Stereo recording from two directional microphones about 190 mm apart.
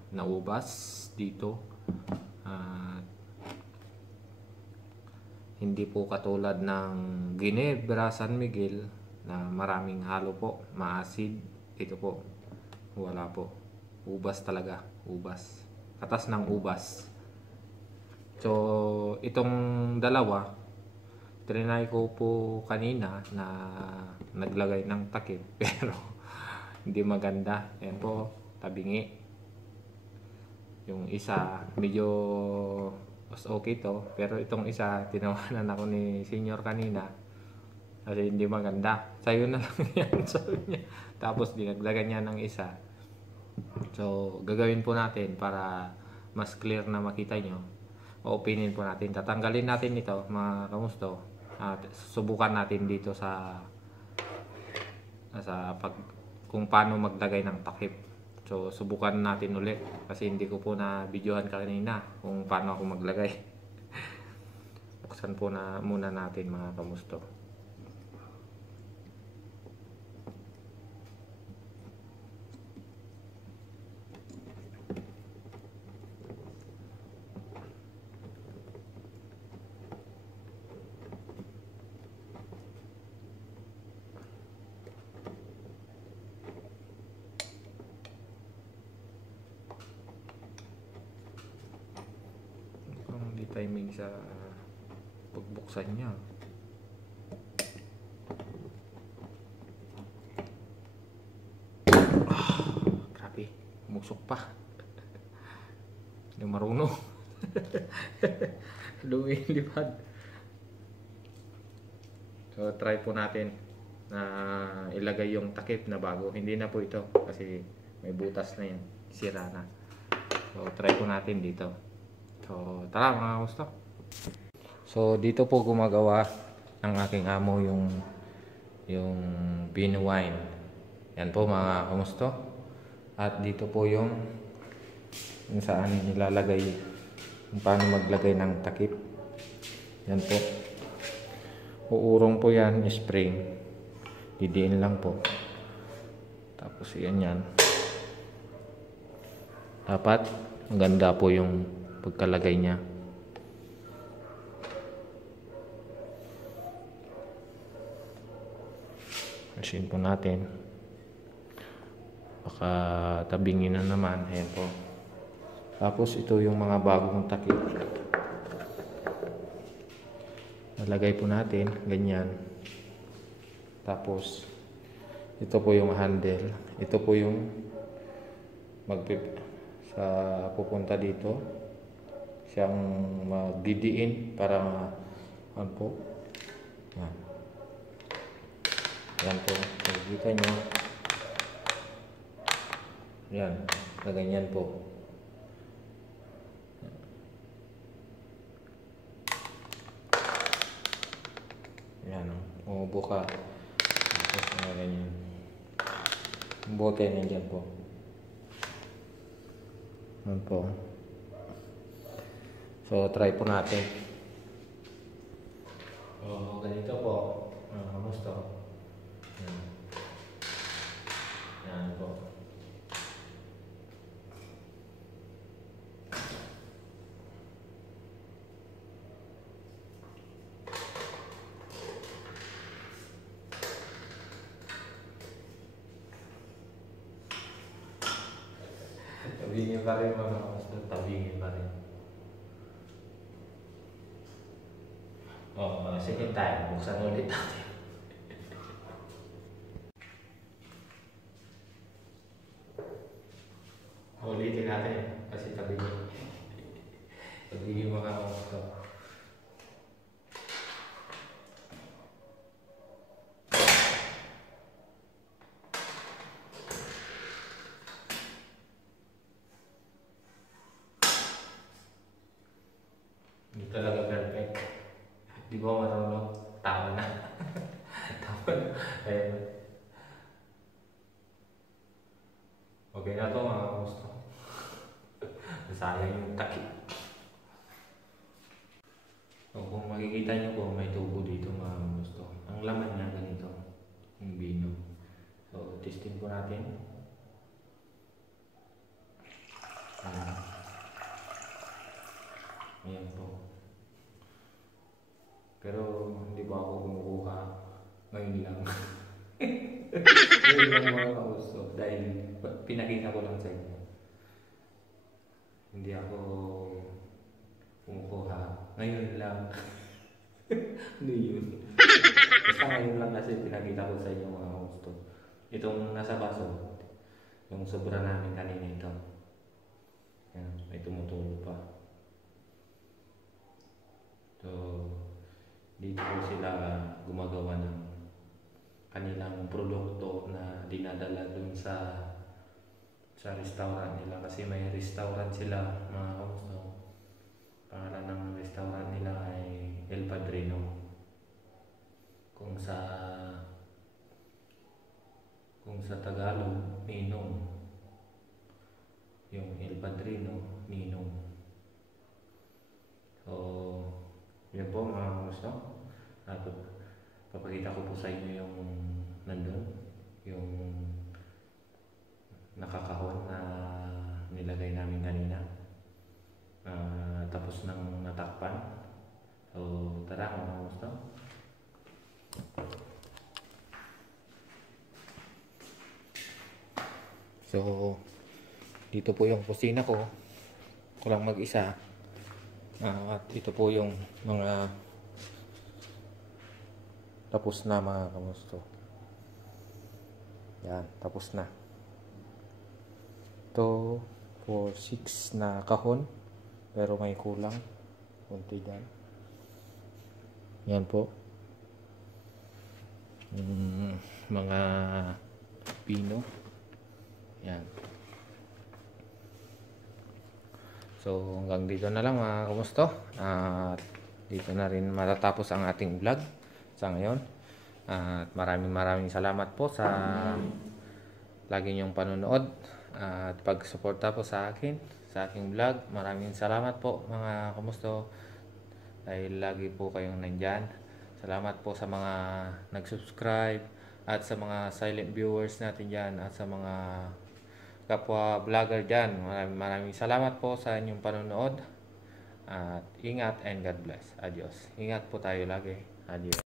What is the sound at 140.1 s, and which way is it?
Speech, 5° right (ahead or behind).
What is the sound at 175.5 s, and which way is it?
A man's voice, 15° right (ahead or behind).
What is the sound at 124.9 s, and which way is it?
Speech, 5° right (ahead or behind).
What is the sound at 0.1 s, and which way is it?
Speech, centre (ahead or behind).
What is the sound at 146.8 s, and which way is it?
Speech, 5° right (ahead or behind).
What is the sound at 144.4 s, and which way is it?
Speech, 5° right (ahead or behind).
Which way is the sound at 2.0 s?
Centre (ahead or behind).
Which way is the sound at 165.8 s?
15° right (ahead or behind).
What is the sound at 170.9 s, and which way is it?
Speech, 5° right (ahead or behind).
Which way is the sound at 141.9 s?
10° right (ahead or behind).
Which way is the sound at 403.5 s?
20° right (ahead or behind).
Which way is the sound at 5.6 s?
Centre (ahead or behind).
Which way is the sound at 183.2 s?
5° right (ahead or behind).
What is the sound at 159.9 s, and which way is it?
Speech, centre (ahead or behind).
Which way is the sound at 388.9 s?
45° right (ahead or behind).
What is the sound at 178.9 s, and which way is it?
A man's voice, 5° right (ahead or behind).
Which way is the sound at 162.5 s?
Centre (ahead or behind).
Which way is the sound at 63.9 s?
Centre (ahead or behind).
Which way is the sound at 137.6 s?
5° right (ahead or behind).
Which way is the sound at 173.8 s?
Centre (ahead or behind).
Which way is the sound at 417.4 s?
40° right (ahead or behind).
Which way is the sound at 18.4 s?
Centre (ahead or behind).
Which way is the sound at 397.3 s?
25° right (ahead or behind).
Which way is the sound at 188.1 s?
10° right (ahead or behind).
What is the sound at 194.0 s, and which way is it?
Speech, 15° right (ahead or behind).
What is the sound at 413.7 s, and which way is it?
Mantra, 40° right (ahead or behind).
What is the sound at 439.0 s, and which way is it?
Speech, centre (ahead or behind).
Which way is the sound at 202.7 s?
Centre (ahead or behind).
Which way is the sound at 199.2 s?
10° left (ahead or behind).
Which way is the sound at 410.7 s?
35° right (ahead or behind).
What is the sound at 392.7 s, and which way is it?
Speech, 40° right (ahead or behind).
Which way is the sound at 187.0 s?
15° right (ahead or behind).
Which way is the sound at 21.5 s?
Centre (ahead or behind).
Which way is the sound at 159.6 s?
Centre (ahead or behind).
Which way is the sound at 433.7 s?
Centre (ahead or behind).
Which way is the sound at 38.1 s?
Centre (ahead or behind).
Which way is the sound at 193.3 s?
Centre (ahead or behind).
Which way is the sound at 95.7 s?
Centre (ahead or behind).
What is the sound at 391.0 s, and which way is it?
Speech, 40° right (ahead or behind).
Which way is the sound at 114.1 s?
Centre (ahead or behind).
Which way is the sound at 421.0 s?
Centre (ahead or behind).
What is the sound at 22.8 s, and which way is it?
Speech, centre (ahead or behind).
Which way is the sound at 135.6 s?
10° right (ahead or behind).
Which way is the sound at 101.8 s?
Centre (ahead or behind).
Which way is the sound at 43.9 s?
Centre (ahead or behind).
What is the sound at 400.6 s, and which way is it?
Speech, 20° right (ahead or behind).